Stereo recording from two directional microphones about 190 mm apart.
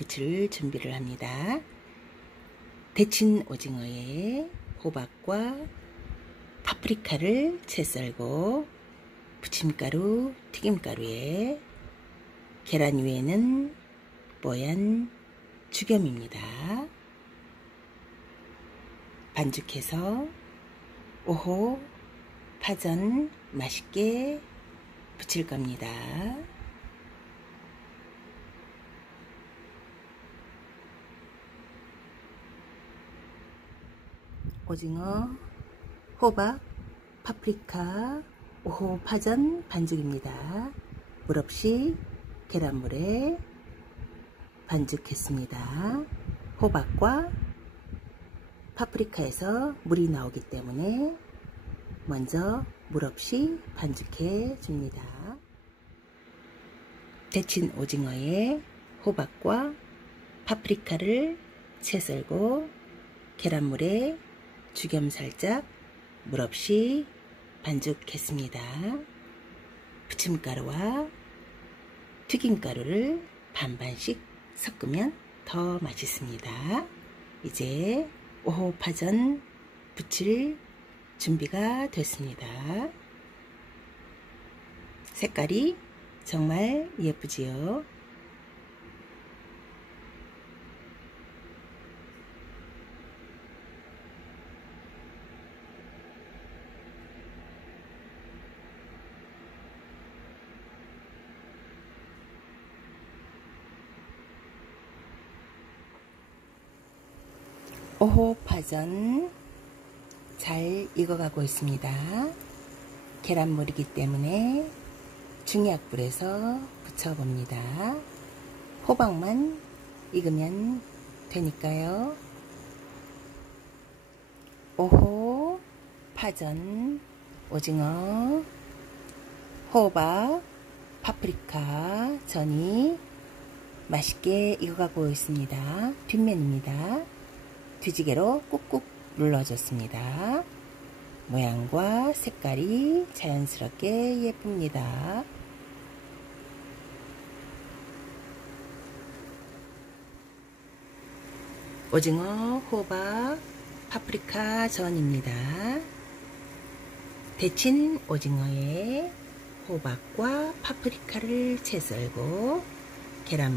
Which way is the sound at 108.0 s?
25° right (ahead or behind).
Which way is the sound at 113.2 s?
25° right (ahead or behind).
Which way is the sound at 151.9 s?
Centre (ahead or behind).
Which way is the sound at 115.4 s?
20° right (ahead or behind).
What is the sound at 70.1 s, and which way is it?
Speech, centre (ahead or behind).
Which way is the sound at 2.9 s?
Centre (ahead or behind).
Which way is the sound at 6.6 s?
Centre (ahead or behind).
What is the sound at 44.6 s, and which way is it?
A woman's voice, 20° right (ahead or behind).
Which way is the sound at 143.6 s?
25° right (ahead or behind).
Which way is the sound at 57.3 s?
5° right (ahead or behind).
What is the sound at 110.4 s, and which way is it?
Speech, 25° right (ahead or behind).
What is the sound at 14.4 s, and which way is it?
Speech, centre (ahead or behind).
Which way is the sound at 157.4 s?
Centre (ahead or behind).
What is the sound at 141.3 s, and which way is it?
Speech, 25° right (ahead or behind).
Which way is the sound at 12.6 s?
Centre (ahead or behind).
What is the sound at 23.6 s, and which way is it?
Speech, centre (ahead or behind).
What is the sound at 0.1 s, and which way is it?
Speech, centre (ahead or behind).